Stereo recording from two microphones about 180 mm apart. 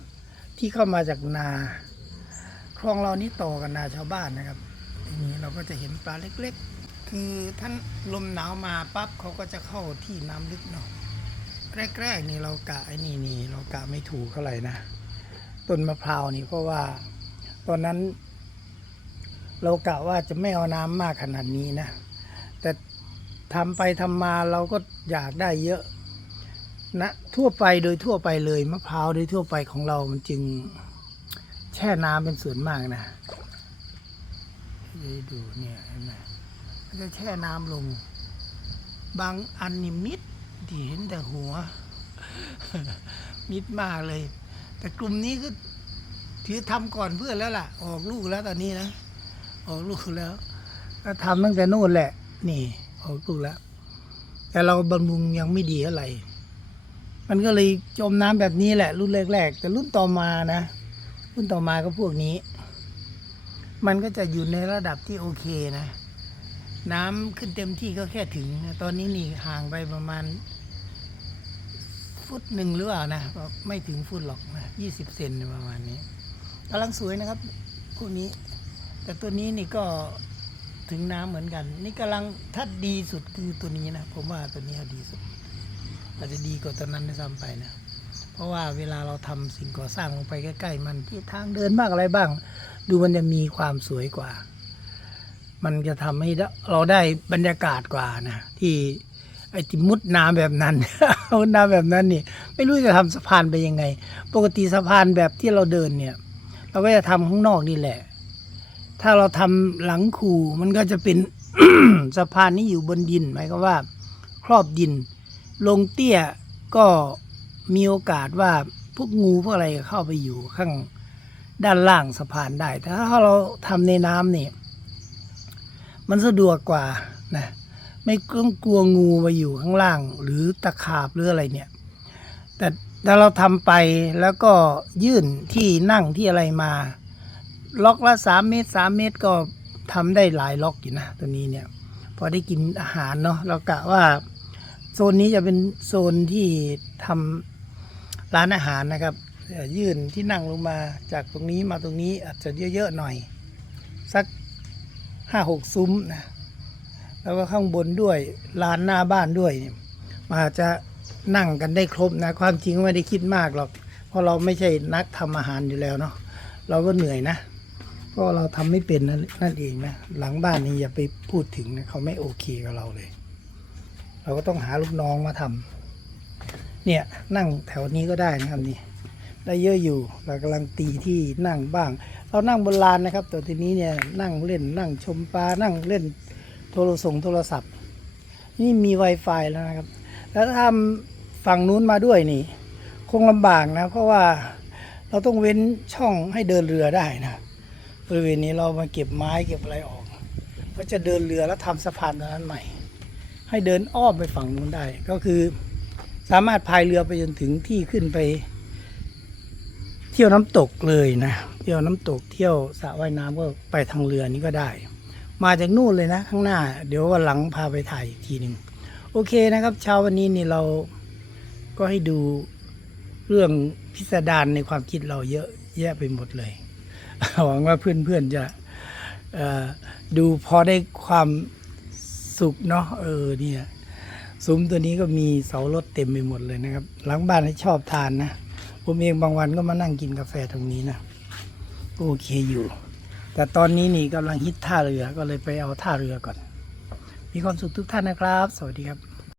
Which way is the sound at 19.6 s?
10° right (ahead or behind).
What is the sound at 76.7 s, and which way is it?
Speech, 15° right (ahead or behind).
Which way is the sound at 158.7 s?
5° right (ahead or behind).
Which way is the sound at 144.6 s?
10° right (ahead or behind).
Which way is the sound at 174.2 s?
5° right (ahead or behind).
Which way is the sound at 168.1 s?
25° left (ahead or behind).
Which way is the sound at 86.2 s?
5° left (ahead or behind).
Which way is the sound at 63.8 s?
15° right (ahead or behind).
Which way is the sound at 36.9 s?
10° right (ahead or behind).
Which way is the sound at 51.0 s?
5° right (ahead or behind).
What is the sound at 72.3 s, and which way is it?
Speech, 10° right (ahead or behind).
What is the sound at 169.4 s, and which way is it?
Speech, 15° left (ahead or behind).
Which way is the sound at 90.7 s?
10° right (ahead or behind).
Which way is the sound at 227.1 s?
Centre (ahead or behind).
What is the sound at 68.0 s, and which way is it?
Speech, 10° right (ahead or behind).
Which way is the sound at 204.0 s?
10° right (ahead or behind).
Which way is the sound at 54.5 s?
Centre (ahead or behind).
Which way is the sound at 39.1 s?
5° right (ahead or behind).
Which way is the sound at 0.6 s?
Centre (ahead or behind).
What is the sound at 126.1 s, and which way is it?
Speech, 10° right (ahead or behind).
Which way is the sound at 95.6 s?
5° right (ahead or behind).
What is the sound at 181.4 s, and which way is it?
Speech, 15° left (ahead or behind).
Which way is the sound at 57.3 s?
5° right (ahead or behind).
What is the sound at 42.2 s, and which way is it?
Speech, centre (ahead or behind).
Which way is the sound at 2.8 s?
5° right (ahead or behind).